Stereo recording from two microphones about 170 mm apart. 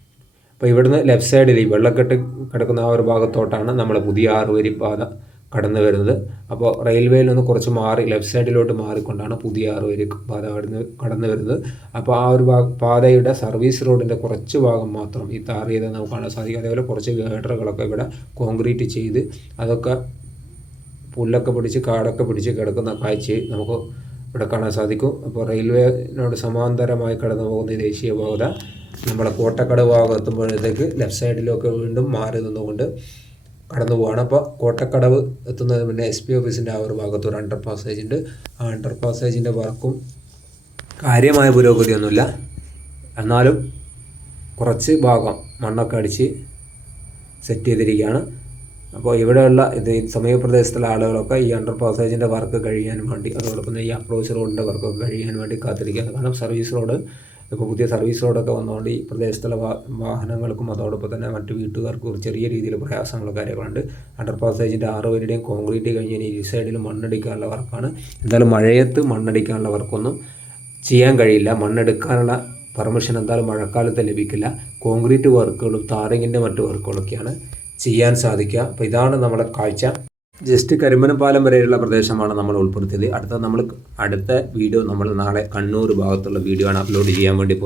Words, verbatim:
അപ്പോൾ ഇവിടുന്ന് ലെഫ്റ്റ് സൈഡിൽ ഈ വെള്ളക്കെട്ട് കിടക്കുന്ന ആ ഒരു ഭാഗത്തോട്ടാണ് നമ്മൾ പുതിയ ആറുവരിപ്പാത കടന്നു വരുന്നത്. അപ്പോൾ റെയിൽവേയിൽ നിന്ന് കുറച്ച് മാറി ലെഫ്റ്റ് സൈഡിലോട്ട് മാറിക്കൊണ്ടാണ് പുതിയ ആറുവരി പാത കടന്ന് കടന്നു വരുന്നത്. അപ്പോൾ ആ ഒരു പാതയുടെ സർവീസ് റോഡിൻ്റെ കുറച്ച് ഭാഗം മാത്രം ഈ ടാർ ചെയ്ത് നമുക്ക് കാണാൻ സാധിക്കും. അതേപോലെ കുറച്ച് ഗേഡറുകളൊക്കെ ഇവിടെ കോൺക്രീറ്റ് ചെയ്ത് അതൊക്കെ പുല്ലൊക്കെ പിടിച്ച് കാടൊക്കെ പിടിച്ച് കിടക്കുന്ന കാഴ്ച നമുക്ക് ഇവിടെ കാണാൻ സാധിക്കും. അപ്പോൾ റെയിൽവേനോട് സമാന്തരമായി കടന്നു പോകുന്ന ദേശീയപാത നമ്മളെ കോട്ടക്കട ഭാഗം എത്തുമ്പോഴത്തേക്ക് ലെഫ്റ്റ് സൈഡിലൊക്കെ വീണ്ടും മാറി നിന്നുകൊണ്ട് കടന്നു പോവുകയാണ്. അപ്പോൾ കോട്ടക്കടവ് എത്തുന്നതിന് മുന്നേ എസ് പി ഓഫീസിൻ്റെ ആ ഒരു ഭാഗത്ത് ഒരു അണ്ടർ പാസേജ് ഉണ്ട്. ആ അണ്ടർ പാസേജിൻ്റെ വർക്കും കാര്യമായ പുരോഗതിയൊന്നുമില്ല, എന്നാലും കുറച്ച് ഭാഗം മണ്ണൊക്കെ അടിച്ച് സെറ്റ് ചെയ്തിരിക്കുകയാണ്. അപ്പോൾ ഇവിടെയുള്ള ഇത് സമീപപ്രദേശത്തുള്ള ആളുകളൊക്കെ ഈ അണ്ടർ പാസേജിൻ്റെ വർക്ക് കഴിയാൻ വേണ്ടി, അതോടൊപ്പം ഈ അപ്രോച്ച് റോഡിൻ്റെ വർക്കൊക്കെ കഴിയാൻ വേണ്ടി കാത്തിരിക്കുകയാണ്. കാരണം സർവീസ് റോഡ് ഇപ്പോൾ പുതിയ സർവീസ് റോഡൊക്കെ വന്നുകൊണ്ട് ഈ പ്രദേശത്തുള്ള വാഹനങ്ങൾക്കും അതോടൊപ്പം തന്നെ മറ്റു വീട്ടുകാർക്കും ചെറിയ രീതിയിൽ പ്രയാസങ്ങളും കാര്യങ്ങളുണ്ട്. അണ്ടർ പാസേജിൻ്റെ ആറ് വരിയുടെയും കോൺക്രീറ്റ് കഴിഞ്ഞ് ഇനി ഈ സൈഡിൽ മണ്ണടിക്കാനുള്ള വർക്കാണ്. എന്തായാലും മഴയത്ത് മണ്ണടിക്കാനുള്ള വർക്കൊന്നും ചെയ്യാൻ കഴിയില്ല. മണ്ണെടുക്കാനുള്ള പെർമിഷൻ എന്തായാലും മഴക്കാലത്ത് ലഭിക്കില്ല. കോൺക്രീറ്റ് വർക്കുകളും ടാറിങ്ങിൻ്റെ മറ്റു വർക്കുകളൊക്കെയാണ് ചെയ്യാൻ സാധിക്കുക. അപ്പോൾ ഇതാണ് നമ്മുടെ കാഴ്ച. ജസ്റ്റ് കരിമനപ്പാലം വരെയുള്ള പ്രദേശമാണ് നമ്മൾ ഉൾപ്പെടുത്തിയത്. അടുത്ത നമ്മൾ അടുത്ത വീഡിയോ നമ്മൾ നാളെ കണ്ണൂർ ഭാഗത്തുള്ള വീഡിയോ ആണ് അപ്ലോഡ് ചെയ്യാൻ വേണ്ടി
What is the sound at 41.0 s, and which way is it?
A man's voice, 15° right (ahead or behind).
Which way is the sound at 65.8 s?
10° right (ahead or behind).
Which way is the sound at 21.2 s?
5° right (ahead or behind).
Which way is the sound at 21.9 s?
5° right (ahead or behind).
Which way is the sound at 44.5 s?
10° right (ahead or behind).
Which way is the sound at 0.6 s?
10° right (ahead or behind).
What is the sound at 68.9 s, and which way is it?
Speech, 10° right (ahead or behind).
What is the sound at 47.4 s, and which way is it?
Speech, 15° right (ahead or behind).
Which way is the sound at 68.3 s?
10° left (ahead or behind).